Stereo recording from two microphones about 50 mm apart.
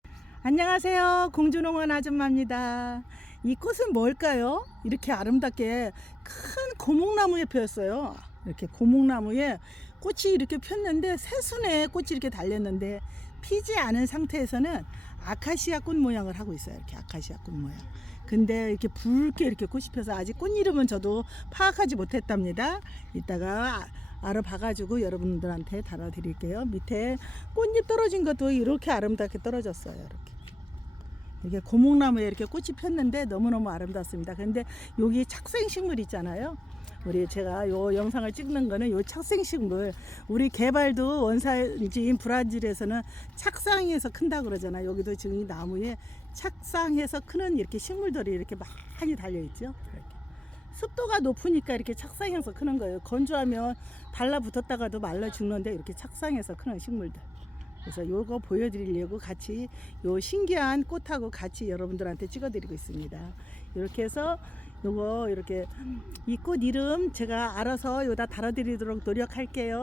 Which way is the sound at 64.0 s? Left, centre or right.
Left.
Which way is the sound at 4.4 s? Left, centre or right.
Left.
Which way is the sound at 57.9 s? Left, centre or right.
Left.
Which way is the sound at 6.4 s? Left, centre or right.
Left.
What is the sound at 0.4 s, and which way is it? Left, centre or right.
Speech, left.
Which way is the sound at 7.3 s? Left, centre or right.
Centre.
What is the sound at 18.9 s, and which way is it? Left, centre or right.
Speech, left.